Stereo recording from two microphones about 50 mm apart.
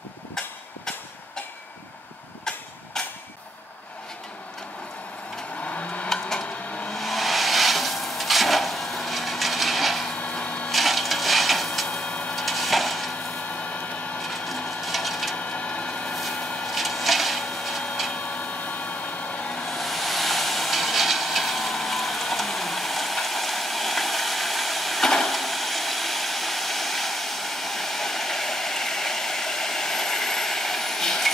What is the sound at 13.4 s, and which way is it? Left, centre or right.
Vehicle, left.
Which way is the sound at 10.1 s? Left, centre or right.
Left.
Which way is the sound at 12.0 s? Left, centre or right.
Left.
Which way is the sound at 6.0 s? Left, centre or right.
Centre.